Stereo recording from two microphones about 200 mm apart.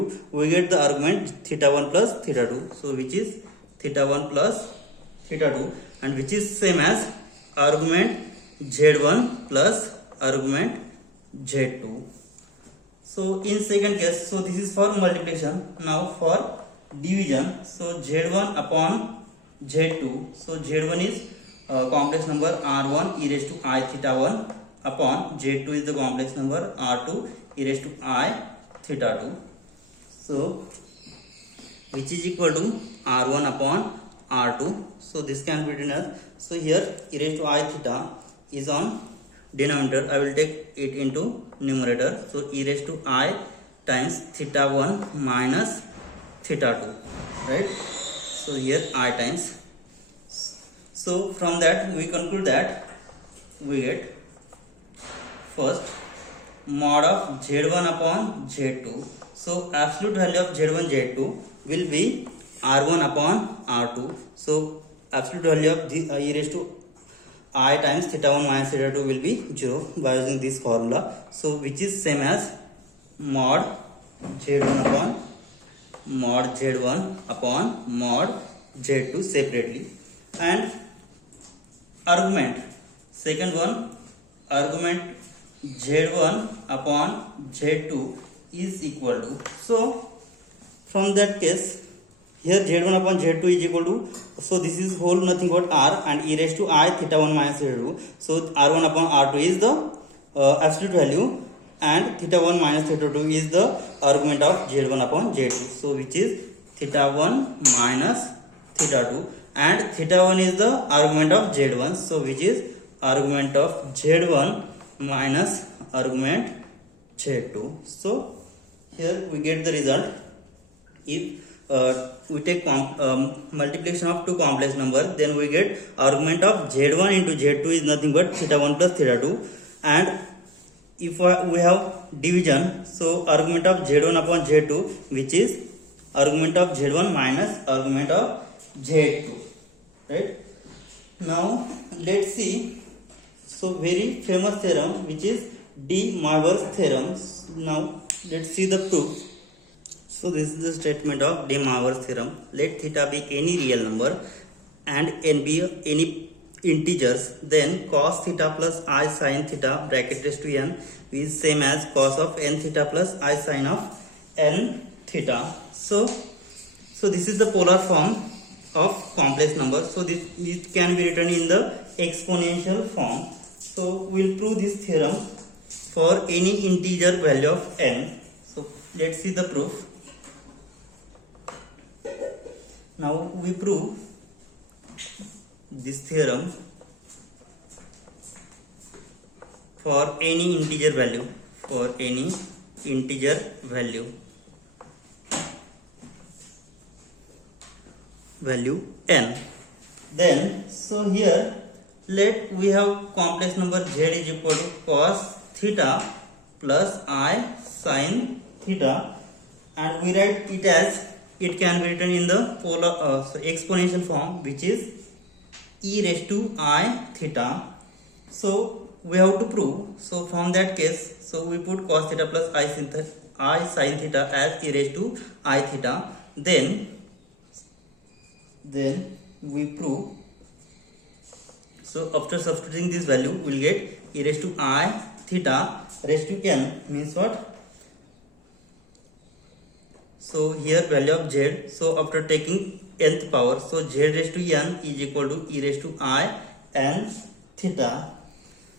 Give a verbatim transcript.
we get the argument theta one plus theta two. So which is theta one plus theta two, and which is same as argument z one plus argument z two. So in second case, so this is for multiplication. Now for division, so z one upon z two. So z one is uh, complex number r one e raised to I theta one upon z two is the complex number r two e raised to I theta two. So which is equal to r one upon r two. So this can be written as, so here e raised to I theta is on denominator. I will take it into numerator. So e raised to I times theta one minus theta two, right? So here I times. So from that we conclude that we get first mod of z one upon z two. So absolute value of z one z two will be r one upon r two. So absolute value of the uh, e raised to I times theta one minus theta two will be zero by using this formula. So which is same as mod z one upon mod z one upon mod z two separately. And argument, second one, argument z one upon z two is equal to, so from that case here z one upon z two is equal to, so this is whole nothing but r and e raised to I theta one minus theta two. So r one upon r two is the uh, absolute value and theta one minus theta two is the argument of z one upon z two. So which is theta one minus theta two, and theta one is the argument of z one. So which is argument of z one minus argument z two. So here we get the result. If Uh, we take um, multiplication of two complex numbers, then we get argument of z one into z two is nothing but theta one plus theta two. And if uh, we have division, so argument of z one upon z two, which is argument of z one minus argument of z two, right? Now let's see, so very famous theorem, which is De Moivre's theorem. Now let's see the proof. So this is the statement of De Moivre's theorem. Let theta be any real number and n be any integers, then cos theta plus I sin theta bracket raised to n is same as cos of n theta plus I sin of n theta. So, so this is the polar form of complex number. So this, this can be written in the exponential form. So we'll prove this theorem for any integer value of n. So let's see the proof. Now we prove this theorem for any integer value, for any integer value, value n. Then, so here let we have complex number z is equal to cos theta plus I sin theta, and we write it as, it can be written in the polar uh, so exponential form, which is e raised to I theta. So we have to prove, so from that case, so we put cos theta plus I sin theta, I sin theta as e raised to I theta. Then then we prove, so after substituting this value we will get e raised to I theta raised to n, means what? So here value of z, so after taking nth power, so z raised to n is equal to e raised to I n theta.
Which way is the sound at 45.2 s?
60° right (ahead or behind).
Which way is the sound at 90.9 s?
45° right (ahead or behind).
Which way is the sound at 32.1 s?
50° right (ahead or behind).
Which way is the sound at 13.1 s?
60° right (ahead or behind).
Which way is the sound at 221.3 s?
65° right (ahead or behind).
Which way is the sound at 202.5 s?
65° right (ahead or behind).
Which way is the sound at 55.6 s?
60° right (ahead or behind).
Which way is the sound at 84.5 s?
55° right (ahead or behind).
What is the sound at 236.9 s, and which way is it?
Speech, 55° right (ahead or behind).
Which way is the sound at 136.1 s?
40° right (ahead or behind).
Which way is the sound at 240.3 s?
65° right (ahead or behind).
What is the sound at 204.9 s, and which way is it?
A man's voice, 65° right (ahead or behind).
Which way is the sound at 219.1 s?
65° right (ahead or behind).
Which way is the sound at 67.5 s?
45° right (ahead or behind).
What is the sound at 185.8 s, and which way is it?
A man's voice, 65° right (ahead or behind).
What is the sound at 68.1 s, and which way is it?
Speech, 45° right (ahead or behind).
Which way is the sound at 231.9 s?
65° right (ahead or behind).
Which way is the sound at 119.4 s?
45° right (ahead or behind).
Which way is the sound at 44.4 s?
55° right (ahead or behind).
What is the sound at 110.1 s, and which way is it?
A man's voice, 40° right (ahead or behind).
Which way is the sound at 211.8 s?
65° right (ahead or behind).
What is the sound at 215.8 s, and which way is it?
A man's voice, 65° right (ahead or behind).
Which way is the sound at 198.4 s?
55° right (ahead or behind).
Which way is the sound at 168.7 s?
65° right (ahead or behind).